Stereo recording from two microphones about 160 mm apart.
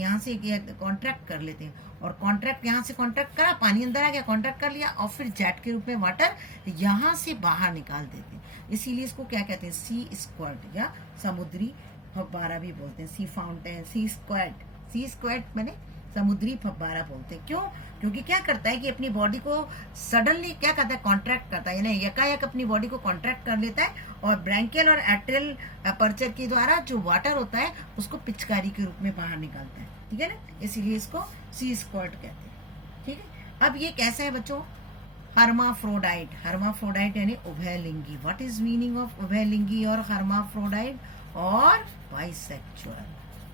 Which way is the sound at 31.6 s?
65° right (ahead or behind).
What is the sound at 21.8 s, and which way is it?
A woman's voice, 55° right (ahead or behind).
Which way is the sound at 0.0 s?
60° right (ahead or behind).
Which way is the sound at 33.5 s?
60° right (ahead or behind).